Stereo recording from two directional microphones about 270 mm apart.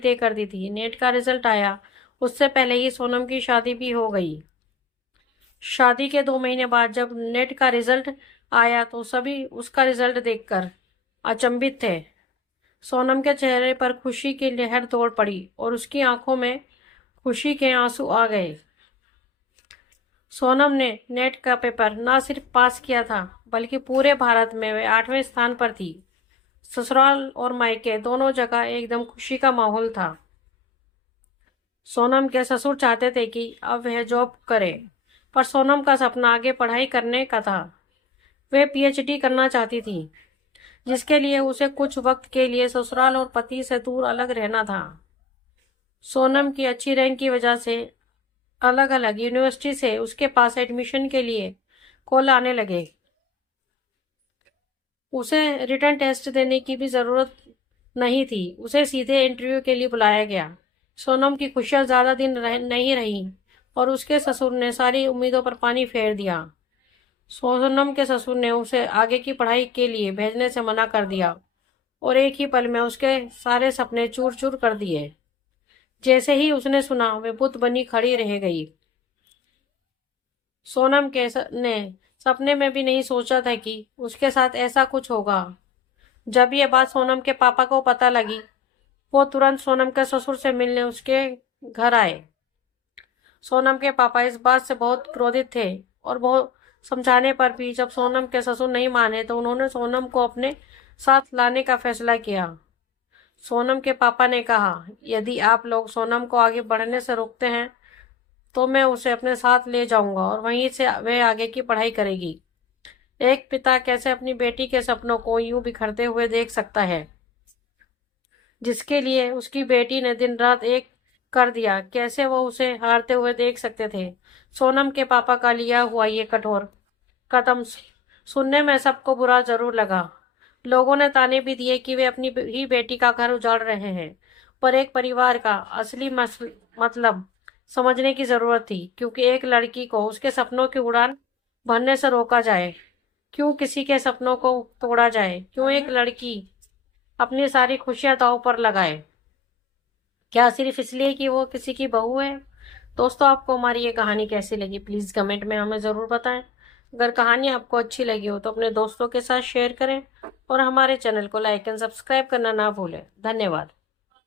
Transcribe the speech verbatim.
तय कर दी थी। नेट का रिजल्ट आया, उससे पहले ही सोनम की शादी भी हो गई। शादी के दो महीने बाद जब नेट का रिजल्ट आया तो सभी उसका रिजल्ट देखकर अचंभित थे। सोनम के चेहरे पर खुशी की लहर दौड़ पड़ी और उसकी आंखों में खुशी के आंसू आ गए। सोनम ने नेट का पेपर न सिर्फ पास किया था बल्कि पूरे भारत में वे आठवें स्थान पर थी। ससुराल और मायके दोनों जगह एकदम खुशी का माहौल था। सोनम के ससुर चाहते थे कि अब वह जॉब करे, पर सोनम का सपना आगे पढ़ाई करने का था। वे पीएचडी करना चाहती थी, जिसके लिए उसे कुछ वक्त के लिए ससुराल और पति से दूर अलग रहना था। सोनम की अच्छी रैंक की वजह से अलग अलग यूनिवर्सिटी से उसके पास एडमिशन के लिए कॉल आने लगे। उसे रिटन टेस्ट देने की भी ज़रूरत नहीं थी, उसे सीधे इंटरव्यू के लिए बुलाया गया। सोनम की खुशियाँ ज़्यादा दिन रह, नहीं रहीं और उसके ससुर ने सारी उम्मीदों पर पानी फेर दिया। सोनम के ससुर ने उसे आगे की पढ़ाई के लिए भेजने से मना कर दिया और एक ही पल में उसके सारे सपने चूर चूर कर दिए। जैसे ही उसने सुना, वे बुत बनी खड़ी रह गई। सोनम के ने सपने में भी नहीं सोचा था कि उसके साथ ऐसा कुछ होगा। जब यह बात सोनम के पापा को पता लगी, वो तुरंत सोनम के ससुर से मिलने उसके घर आए। सोनम के पापा इस बात से बहुत क्रोधित थे और बहुत समझाने पर भी जब सोनम के ससुर नहीं माने तो उन्होंने सोनम को अपने साथ लाने का फैसला किया। सोनम के पापा ने कहा, यदि आप लोग सोनम को आगे बढ़ने से रोकते हैं तो मैं उसे अपने साथ ले जाऊंगा और वहीं से वह आगे की पढ़ाई करेगी। एक पिता कैसे अपनी बेटी के सपनों को यूं बिखरते हुए देख सकता है, जिसके लिए उसकी बेटी ने दिन रात एक कर दिया, कैसे वो उसे हारते हुए देख सकते थे। सोनम के पापा का लिया हुआ ये कठोर कदम सुनने में सबको बुरा जरूर लगा। लोगों ने ताने भी दिए कि वे अपनी ही बेटी का घर उजाड़ रहे हैं, पर एक परिवार का असली मतलब समझने की ज़रूरत थी। क्योंकि एक लड़की को उसके सपनों की उड़ान भरने से रोका जाए, क्यों किसी के सपनों को तोड़ा जाए, क्यों एक लड़की अपनी सारी खुशियां दांव पर लगाए, क्या सिर्फ इसलिए कि वो किसी की बहू है। दोस्तों, आपको हमारी ये कहानी कैसी लगी प्लीज़ कमेंट में हमें ज़रूर बताएं। अगर कहानी आपको अच्छी लगी हो तो अपने दोस्तों के साथ शेयर करें और हमारे चैनल को लाइक एंड सब्सक्राइब करना ना भूलें। धन्यवाद।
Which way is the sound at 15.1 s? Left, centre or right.
Left.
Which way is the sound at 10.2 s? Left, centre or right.
Left.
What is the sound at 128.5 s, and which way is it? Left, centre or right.
Speech, centre.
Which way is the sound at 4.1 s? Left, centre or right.
Left.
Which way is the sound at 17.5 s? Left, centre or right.
Left.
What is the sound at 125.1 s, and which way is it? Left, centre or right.
Speech, centre.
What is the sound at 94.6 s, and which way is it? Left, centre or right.
A woman's voice, centre.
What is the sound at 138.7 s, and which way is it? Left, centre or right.
Speech, centre.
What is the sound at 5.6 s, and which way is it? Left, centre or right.
Speech, left.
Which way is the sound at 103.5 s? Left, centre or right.
Centre.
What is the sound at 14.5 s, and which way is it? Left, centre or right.
A woman's voice, centre.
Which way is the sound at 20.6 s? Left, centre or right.
Left.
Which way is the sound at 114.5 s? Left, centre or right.
Centre.